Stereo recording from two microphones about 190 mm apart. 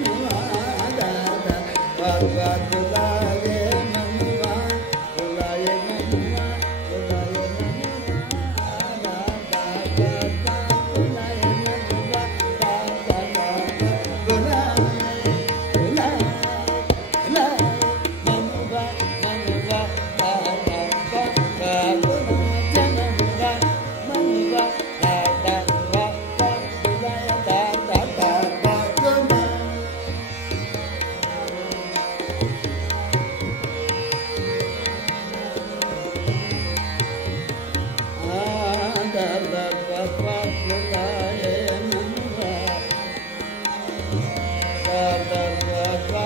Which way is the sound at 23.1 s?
35° left (ahead or behind).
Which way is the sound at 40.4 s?
35° left (ahead or behind).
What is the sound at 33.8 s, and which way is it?
Music, 35° left (ahead or behind).